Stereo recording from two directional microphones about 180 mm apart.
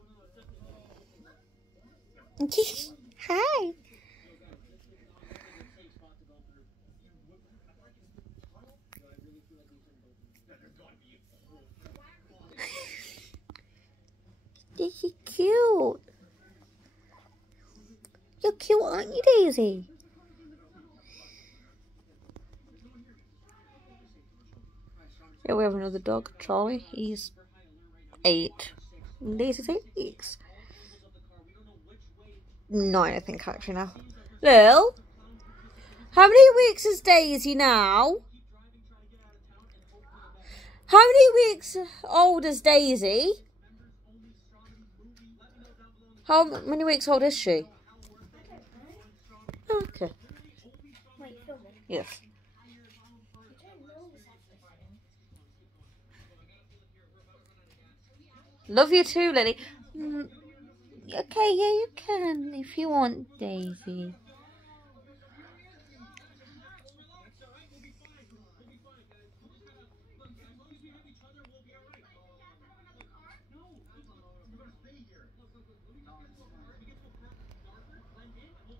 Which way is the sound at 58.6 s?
5° right (ahead or behind).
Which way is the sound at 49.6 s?
15° right (ahead or behind).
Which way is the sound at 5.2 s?
10° left (ahead or behind).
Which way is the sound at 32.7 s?
5° right (ahead or behind).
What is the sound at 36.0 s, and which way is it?
A woman's voice, 5° right (ahead or behind).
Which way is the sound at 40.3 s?
Centre (ahead or behind).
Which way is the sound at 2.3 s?
Centre (ahead or behind).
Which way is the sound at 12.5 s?
5° left (ahead or behind).